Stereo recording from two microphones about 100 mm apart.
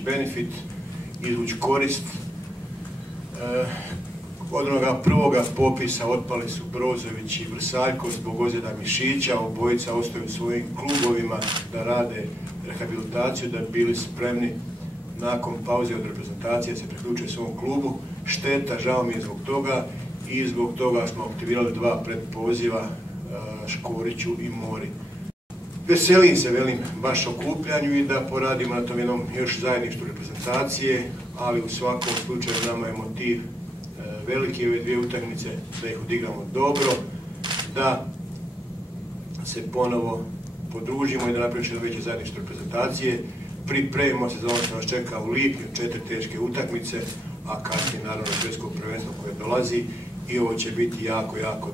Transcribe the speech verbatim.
benefit, izvući korist. E, od onoga prvoga popisa otpali su Brozović i Vrsaljko zbog ozljeda mišića, obojica ostaju u svojim klubovima da rade rehabilitaciju, da bi bili spremni nakon pauze od reprezentacije se priključuje svom klubu. Šteta, žao mi je zbog toga i zbog toga smo aktivirali dva predpoziva Škoriću i Mori. Veselim se, velim, baš okupljanju i da poradimo na tom jednom još zajedništvu reprezentacije, ali u svakom slučaju nama je motiv veliki ove dvije utakmice, da ih odigramo dobro, da se ponovo podružimo i da napravimo veće zajedništvo reprezentacije. Pripremimo se za ono što nas čeka u lipnju, četiri teške utakmice, a kasnije naravno svjetsko prvenstvo koje dolazi i ovo će biti jako, jako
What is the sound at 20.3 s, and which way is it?
A man's voice, 25° right (ahead or behind).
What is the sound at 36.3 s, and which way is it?
A man's voice, 20° right (ahead or behind).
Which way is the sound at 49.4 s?
25° right (ahead or behind).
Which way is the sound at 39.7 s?
20° right (ahead or behind).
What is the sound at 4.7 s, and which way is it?
Speech, 25° right (ahead or behind).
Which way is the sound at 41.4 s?
25° right (ahead or behind).